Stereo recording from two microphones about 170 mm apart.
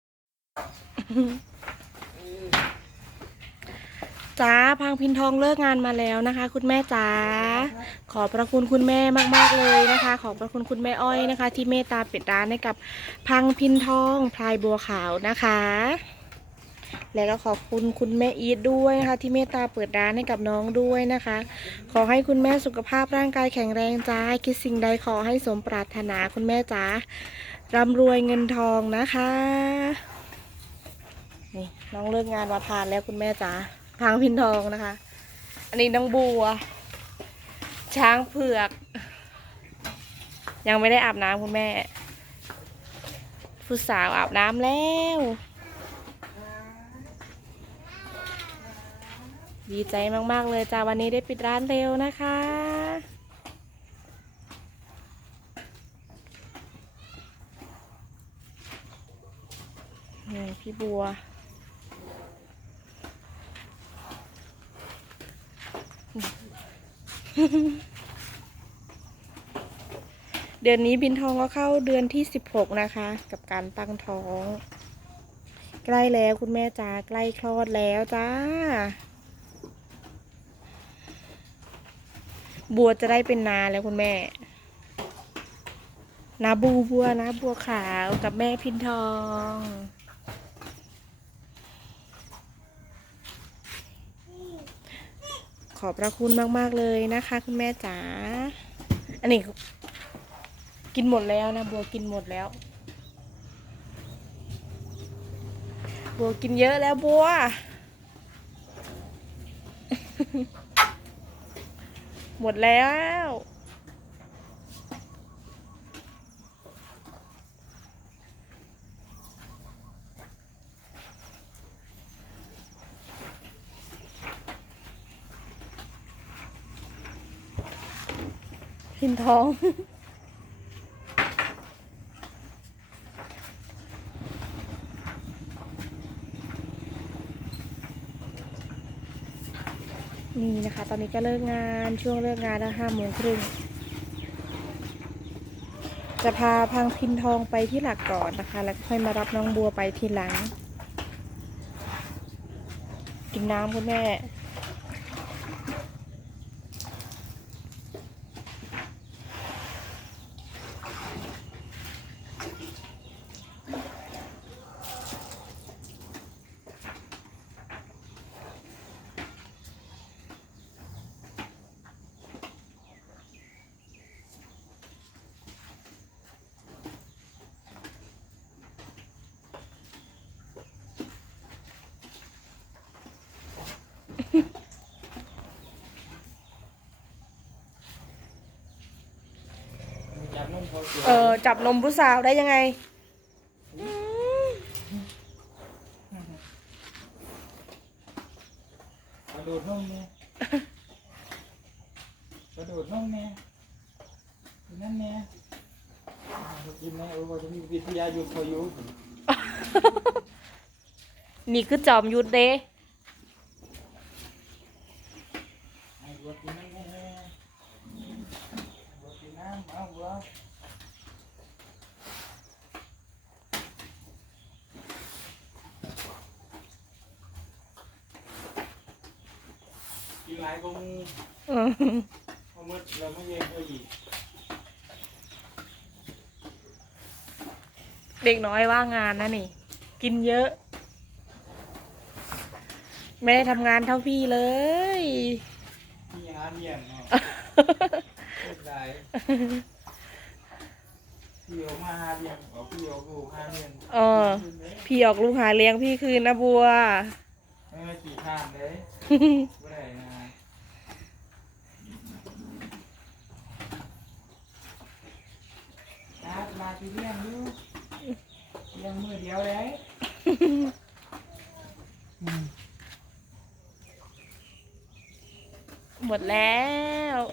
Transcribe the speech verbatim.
จ้าพังพินทองเลิกงานมาแล้วนะคะคุณแม่จ๋าขอบพระคุณคุณแม่มากๆเลยนะคะขอบพระคุณคุณแม่อ้อยนะคะที่เมตตาปิดร้านให้กับพังพินทองพลายบัวขาวนะคะและก็ขอบคุณคุณแม่อีทด้วยนะคะที่เมตตาเปิดร้านให้กับน้องด้วยนะคะขอให้คุณแม่สุขภาพร่างกายแข็งแรงจ้าคิดสิ่งใดขอให้สมปรารถนาคุณแม่จ๋าร่ำรวยเงินทองนะคะนี่น้องเลิกงานมาทานแล้วคุณแม่จ๋าพังพินทองนะคะอันนี้น้องบัวช้างเผือกยังไม่ได้อาบน้ำคุณแม่ผู้สาวอาบน้ำแล้วดีใจมากๆเลยจ้าวันนี้ได้ปิดร้านเร็วนะคะนี่พี่บัวเดือนนี้พินทองก็เข้าเดือนที่สิบหกนะคะกับการตั้งท้องใกล้แล้วคุณแม่จ๋าใกล้คลอดแล้วจ้าบัวจะได้เป็นนาแล้วคุณแม่นาบูบัวนะบัวขาวกับแม่พินทองขอบพระคุณมากๆเลยนะคะคุณแม่จ๋าอันนี้กินหมดแล้วนะบัวกินหมดแล้วบัวกินเยอะแล้วบัว หมดแล้วพินทองนี่นะคะตอนนี้ก็เลิกงานช่วงเลิกงานแล้วห้าโมงครึ่งจะพาพังพินทองไปที่หลักก่อนนะคะแล้วก็ค่อยมารับน้องบัวไปทีหลังกินน้ำคุณแม่เออจับนมผู้สาวได้ยังไงกระโดดนมเนี่ยกระโดดนมเนี่ยนั่นเนี่ยกินไหมโอ้ยมีวิทยายุทธ์พอยุทธ์นี่คือจอมยุทธเด้กินหลายกงพอมืดเราไม่เย็นเลยเด็กน้อยว่างงานนะนี่กินเยอะไม่ได้ทำงานเท่าพี่เลยมีงานเยี่ยมเนาะได้พี่ออกมาหาเลี้ยงพี่ออกลูกหาเลี้ยงเออพี่ออกลูกหาเลี้ยงพี่คืนนะบัวไม่ไม่ขี่ข้ามเลยไม่ได้นะมาที่เลี้ยงดูเลี้ยงมือเดียวเลยหมดแล้ว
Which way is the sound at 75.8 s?
20° right (ahead or behind).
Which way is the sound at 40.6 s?
5° left (ahead or behind).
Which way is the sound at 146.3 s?
5° right (ahead or behind).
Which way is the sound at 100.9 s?
Centre (ahead or behind).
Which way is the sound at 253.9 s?
Centre (ahead or behind).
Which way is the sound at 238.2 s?
Centre (ahead or behind).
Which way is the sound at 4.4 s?
Centre (ahead or behind).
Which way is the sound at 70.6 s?
5° right (ahead or behind).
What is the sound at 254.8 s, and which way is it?
Speech, centre (ahead or behind).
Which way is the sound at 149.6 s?
5° right (ahead or behind).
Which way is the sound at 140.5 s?
10° right (ahead or behind).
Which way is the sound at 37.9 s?
Centre (ahead or behind).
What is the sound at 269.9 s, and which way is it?
Owl, centre (ahead or behind).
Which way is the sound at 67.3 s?
Centre (ahead or behind).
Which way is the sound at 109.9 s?
Centre (ahead or behind).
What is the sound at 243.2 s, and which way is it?
A woman's voice, centre (ahead or behind).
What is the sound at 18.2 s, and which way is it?
Speech, centre (ahead or behind).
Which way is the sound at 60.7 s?
15° right (ahead or behind).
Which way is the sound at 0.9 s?
Centre (ahead or behind).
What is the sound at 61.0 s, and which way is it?
Speech, centre (ahead or behind).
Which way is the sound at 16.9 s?
5° right (ahead or behind).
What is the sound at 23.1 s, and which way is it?
Speech, 5° right (ahead or behind).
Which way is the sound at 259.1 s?
Centre (ahead or behind).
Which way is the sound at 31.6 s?
10° right (ahead or behind).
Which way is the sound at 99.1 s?
Centre (ahead or behind).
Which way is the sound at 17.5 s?
15° right (ahead or behind).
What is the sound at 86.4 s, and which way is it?
Speech, 10° right (ahead or behind).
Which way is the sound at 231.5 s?
Centre (ahead or behind).